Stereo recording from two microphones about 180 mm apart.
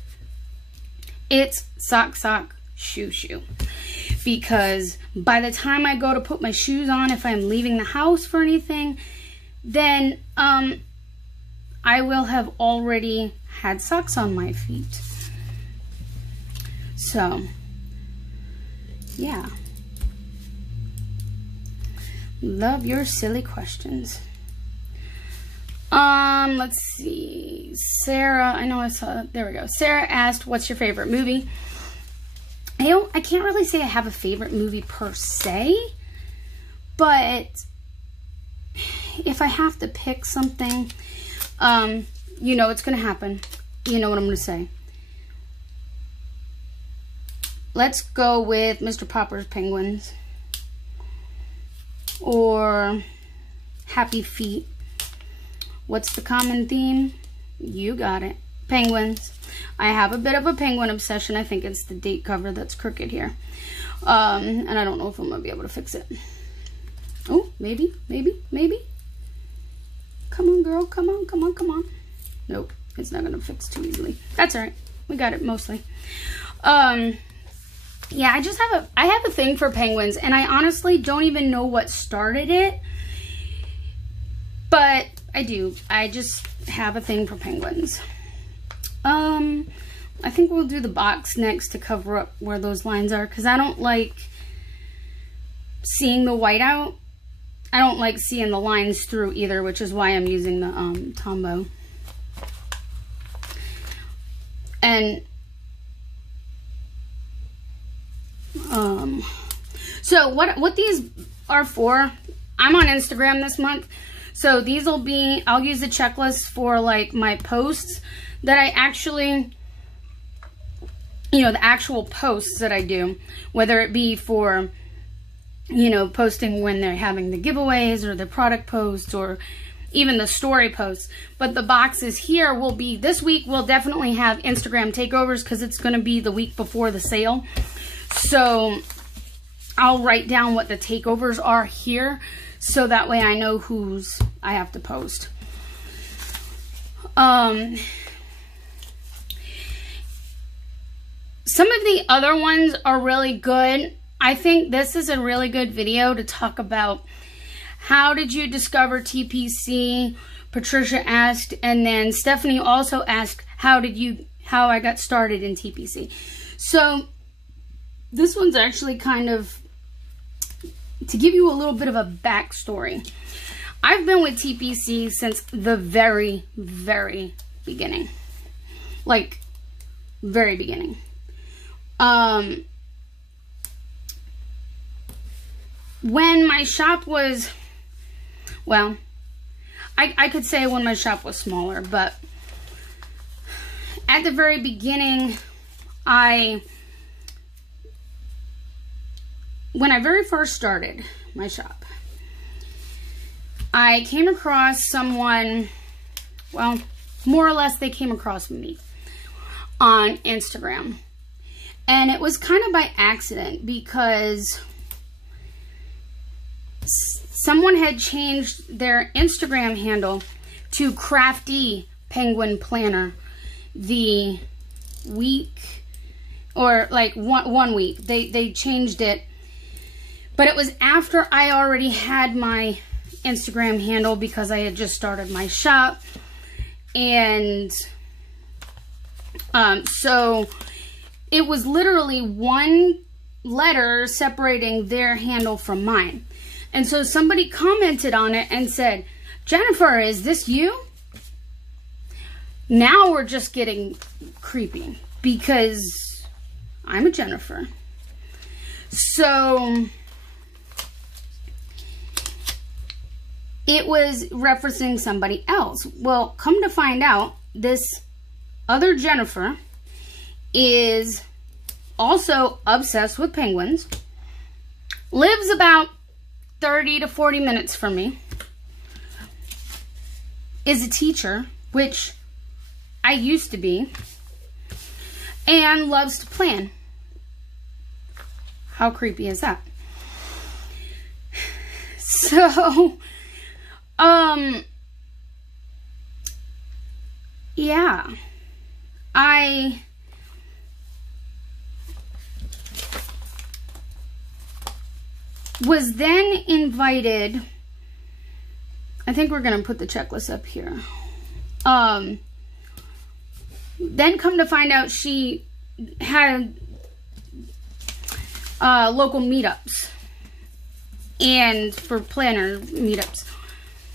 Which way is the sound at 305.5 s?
10° right (ahead or behind).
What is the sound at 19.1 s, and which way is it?
A woman's voice, 15° right (ahead or behind).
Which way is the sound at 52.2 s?
15° right (ahead or behind).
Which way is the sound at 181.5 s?
15° right (ahead or behind).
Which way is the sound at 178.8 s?
20° right (ahead or behind).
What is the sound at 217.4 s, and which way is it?
A child's voice, 15° right (ahead or behind).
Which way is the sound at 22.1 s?
15° right (ahead or behind).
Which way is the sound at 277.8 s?
10° right (ahead or behind).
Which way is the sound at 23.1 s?
15° right (ahead or behind).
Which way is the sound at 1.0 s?
Centre (ahead or behind).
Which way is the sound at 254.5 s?
15° right (ahead or behind).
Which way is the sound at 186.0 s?
10° right (ahead or behind).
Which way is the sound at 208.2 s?
5° right (ahead or behind).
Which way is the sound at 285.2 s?
10° right (ahead or behind).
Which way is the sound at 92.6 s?
10° right (ahead or behind).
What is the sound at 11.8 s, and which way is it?
A woman's voice, 10° right (ahead or behind).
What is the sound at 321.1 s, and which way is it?
Speech, centre (ahead or behind).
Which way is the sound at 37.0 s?
15° right (ahead or behind).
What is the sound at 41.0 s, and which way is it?
Speech, 15° right (ahead or behind).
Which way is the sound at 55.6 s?
10° right (ahead or behind).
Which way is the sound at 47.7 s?
20° right (ahead or behind).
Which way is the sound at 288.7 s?
15° right (ahead or behind).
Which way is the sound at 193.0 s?
15° right (ahead or behind).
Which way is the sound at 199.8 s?
20° right (ahead or behind).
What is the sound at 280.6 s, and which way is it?
A woman's voice, 15° right (ahead or behind).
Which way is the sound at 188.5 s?
10° right (ahead or behind).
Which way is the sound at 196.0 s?
15° right (ahead or behind).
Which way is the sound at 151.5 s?
Centre (ahead or behind).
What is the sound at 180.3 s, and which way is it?
Speech, 15° right (ahead or behind).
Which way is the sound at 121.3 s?
5° right (ahead or behind).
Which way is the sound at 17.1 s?
20° right (ahead or behind).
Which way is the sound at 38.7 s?
20° right (ahead or behind).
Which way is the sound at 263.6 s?
20° right (ahead or behind).